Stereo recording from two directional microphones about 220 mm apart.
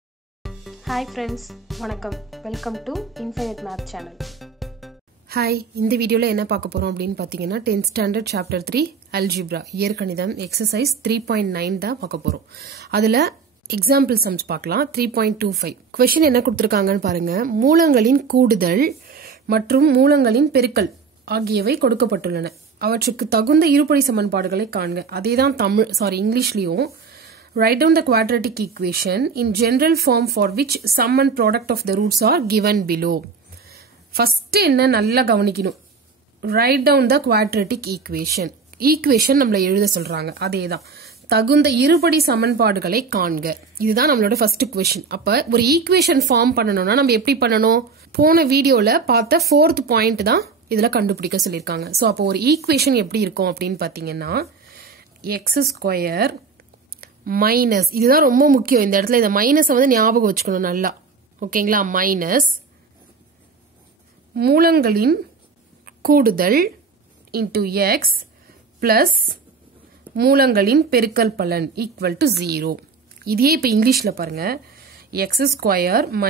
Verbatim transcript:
Hi friends, வணக்கம். Welcome to Infinite Math Channel. Hi, இந்த வீடியோல என்ன பார்க்க போறோம் அப்படினு பாத்தீங்கன்னா tenth standard chapter three algebra இயற்கணிதம் exercise three point nine தான் பார்க்க போறோம். அதுல example sums பார்க்கலாம். three point two five. Question என்ன கொடுத்திருக்காங்கன்னு பாருங்க. மூலங்களின் கூடுதல் மற்றும் மூலங்களின் பெருக்கல் ஆகியவை கொடுக்கப்பட்டுள்ளன. அவற்றுக்கு தகுந்த இருபடி சமன்பாடுகளை காண்க. அதேதான் Tamil sorry இங்கிலீஷ்லயும் write down the quadratic equation in general form for which sum and product of the roots are given below. First என்ன நல்லா கவனிக்கணும். Write down the quadratic equation. Equation நம்மள எழுத சொல்றாங்க. அதேதான். தகுந்த இருபடி சமன்பாடுகளை காண்க. இதுதான் நம்மளோட first question. அப்ப ஒரு equation form பண்ணனும்னா நம்ம எப்படி பண்ணனும்? போன வீடியோல பார்த்த fourth point தான் இதுல கண்டுபிடிக்க சொல்லிருக்காங்க. சோ அப்ப ஒரு equation எப்படி இருக்கும் அப்படினு பாத்தீங்கன்னா x square minus இதுதான் ரொம்ப முக்கியம். இந்த இடத்துல இந்த மைனஸ் வந்து ஞாபகம் வச்சுக்கணும் நல்லா. ஓகேங்களா? மைனஸ் மூலங்களின் கூடுதல் into x plus மூலங்களின் பெருக்கல் பலன் equal to zero. இதே இப்ப இங்கிலீஷ்ல பாருங்க. x square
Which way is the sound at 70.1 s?
45° right (ahead or behind).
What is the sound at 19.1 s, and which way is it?
Speech, 45° right (ahead or behind).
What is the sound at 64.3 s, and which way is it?
A woman's voice, 45° right (ahead or behind).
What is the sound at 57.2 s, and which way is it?
Speech, 40° right (ahead or behind).